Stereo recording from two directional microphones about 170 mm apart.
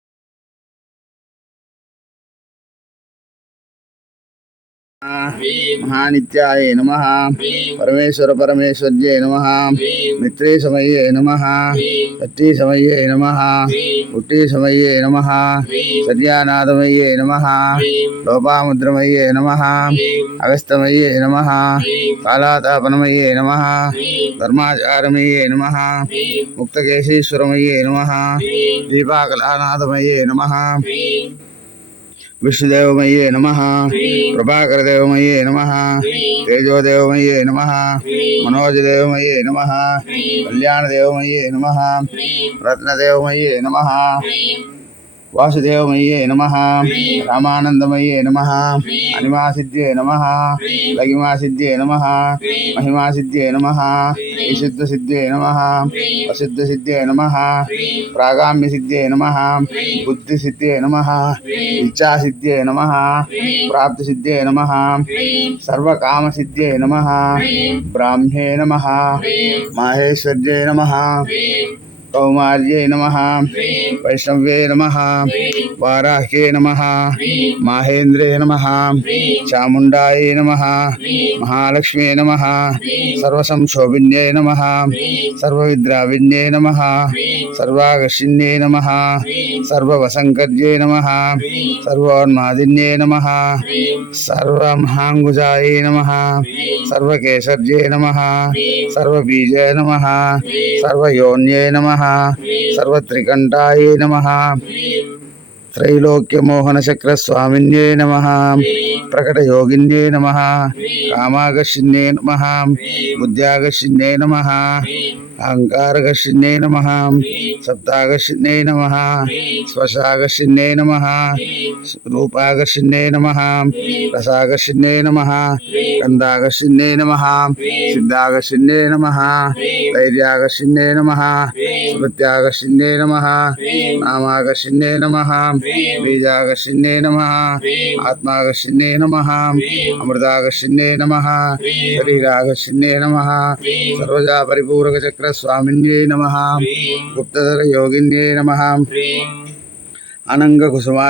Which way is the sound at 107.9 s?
25° right (ahead or behind).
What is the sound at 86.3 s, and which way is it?
Speech, 40° right (ahead or behind).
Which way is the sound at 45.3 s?
35° right (ahead or behind).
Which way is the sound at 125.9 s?
35° right (ahead or behind).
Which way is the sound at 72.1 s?
35° right (ahead or behind).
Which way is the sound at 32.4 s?
50° right (ahead or behind).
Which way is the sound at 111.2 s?
35° right (ahead or behind).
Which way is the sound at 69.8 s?
25° right (ahead or behind).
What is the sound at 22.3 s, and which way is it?
Speech, 25° right (ahead or behind).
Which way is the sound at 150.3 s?
30° right (ahead or behind).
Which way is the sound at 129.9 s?
25° right (ahead or behind).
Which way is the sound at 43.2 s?
25° right (ahead or behind).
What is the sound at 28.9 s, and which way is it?
A man's voice, 35° right (ahead or behind).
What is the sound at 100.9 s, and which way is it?
A man's voice, 20° right (ahead or behind).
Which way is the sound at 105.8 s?
25° right (ahead or behind).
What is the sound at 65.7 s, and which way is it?
A man's voice, 35° right (ahead or behind).